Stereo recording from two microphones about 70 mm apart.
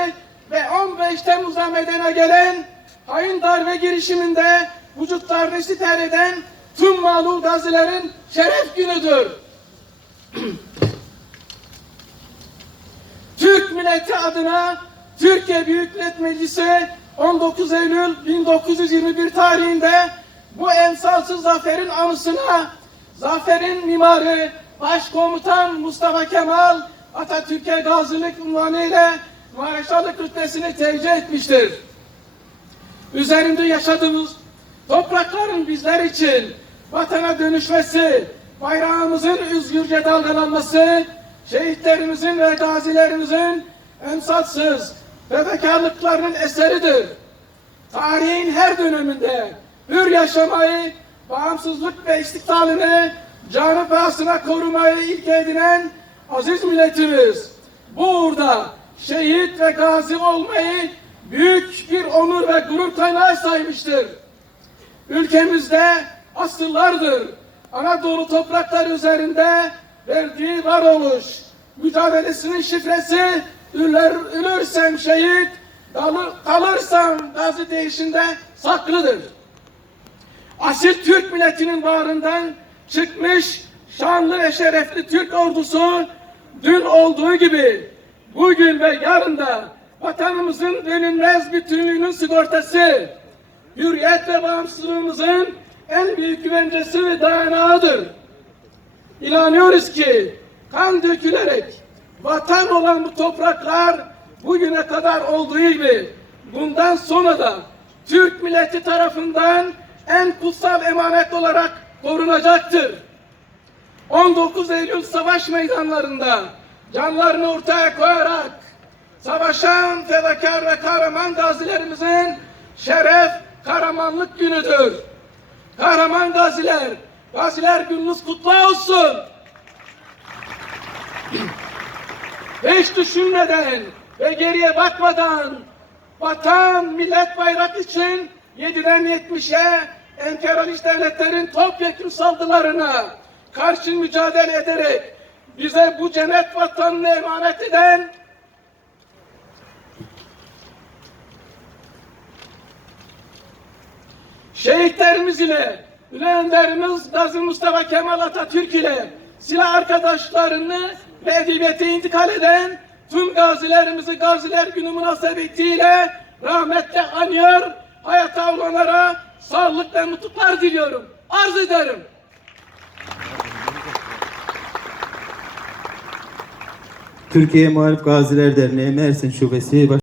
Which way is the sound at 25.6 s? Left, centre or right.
Right.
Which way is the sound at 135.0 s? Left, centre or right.
Right.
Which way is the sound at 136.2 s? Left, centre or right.
Right.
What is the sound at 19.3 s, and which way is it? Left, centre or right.
A man's voice, right.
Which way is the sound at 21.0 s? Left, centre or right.
Right.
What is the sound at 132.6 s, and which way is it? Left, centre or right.
A man's voice, right.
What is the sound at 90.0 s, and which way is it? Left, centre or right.
A man's voice, right.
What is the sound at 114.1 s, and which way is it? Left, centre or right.
A man's voice, right.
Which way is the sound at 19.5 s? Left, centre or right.
Right.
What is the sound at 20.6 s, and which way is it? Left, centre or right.
A man's voice, right.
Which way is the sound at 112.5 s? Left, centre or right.
Right.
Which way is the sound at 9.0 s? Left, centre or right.
Right.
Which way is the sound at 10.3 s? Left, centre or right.
Right.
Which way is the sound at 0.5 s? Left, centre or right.
Right.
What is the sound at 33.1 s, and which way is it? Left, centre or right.
A man's voice, right.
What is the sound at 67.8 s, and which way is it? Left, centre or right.
A man's voice, right.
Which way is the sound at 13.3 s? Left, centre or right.
Right.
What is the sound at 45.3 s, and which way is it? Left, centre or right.
A man's voice, right.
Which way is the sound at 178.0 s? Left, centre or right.
Right.